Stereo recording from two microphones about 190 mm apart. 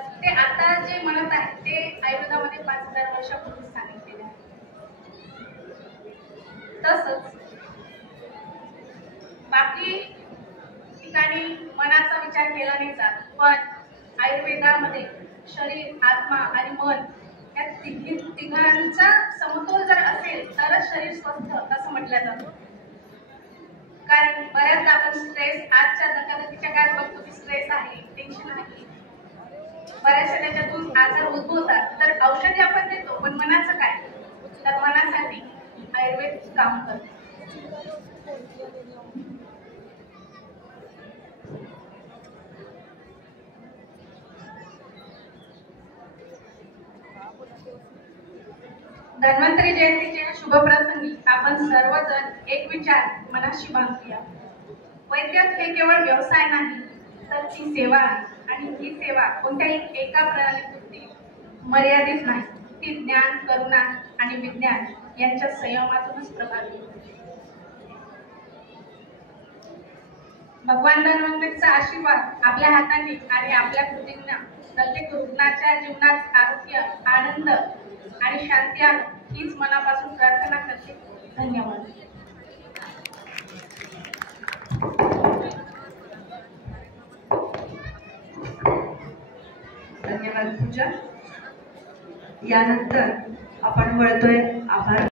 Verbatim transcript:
ते आता जे म्हणत आहे ते आयुर्वेदामध्ये पाच हजार वर्षापूर्वी सांगितलेले आहे. तसंच बाकी ठिकाणी मनाचा विचार केला नाही जात, पण आयुर्वेदामध्ये शरीर, आत्मा आणि मन या तिघी तिघांचा समतोल जर असेल तरच शरीर स्वस्थ असं म्हटलं जातं. कारण बऱ्याचदा आपण स्ट्रेस आजच्या धकाधकीच्या काळात बघतो की स्ट्रेस आहे, टेन्शन आहे, बऱ्याचशा त्याच्यातून आजार उद्भवतात. तर औषधी आपण देतो, पण मनाचं काय? तर मनासाठी आयुर्वेद काम करते. धन्वंतरी जयंतीच्या शुभप्रसंगी आपण सर्वजण एक विचार मनाशी बांधूया. वैद्यक हे केवळ व्यवसाय नाही, तर ती सेवा आहे. आणि ही सेवा कोणत्याही एका प्रणालीपुरती मर्यादित नाही, ती ज्ञान, करुणा आणि विज्ञान यांच्या संयमातूनच प्रभावी होते. भगवान धन्वंतरीचा आशीर्वाद आपल्या हाताने आणि आपल्या कृतींना प्रत्येक रुग्णाच्या जीवनात आरोग्य, आनंद आणि शांती आहे, हीच मनापासून प्रार्थना करते. धन्यवाद. धन्यवाद पूजा. यानंतर आपण वळतोय आभार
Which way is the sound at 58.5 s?
55° right (ahead or behind).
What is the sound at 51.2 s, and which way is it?
A woman's voice, 55° right (ahead or behind).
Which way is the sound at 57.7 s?
55° right (ahead or behind).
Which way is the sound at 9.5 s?
55° right (ahead or behind).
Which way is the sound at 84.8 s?
50° right (ahead or behind).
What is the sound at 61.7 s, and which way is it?
A woman's voice, 60° right (ahead or behind).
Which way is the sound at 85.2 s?
55° right (ahead or behind).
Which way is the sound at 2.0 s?
55° right (ahead or behind).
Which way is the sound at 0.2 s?
55° right (ahead or behind).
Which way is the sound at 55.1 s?
55° right (ahead or behind).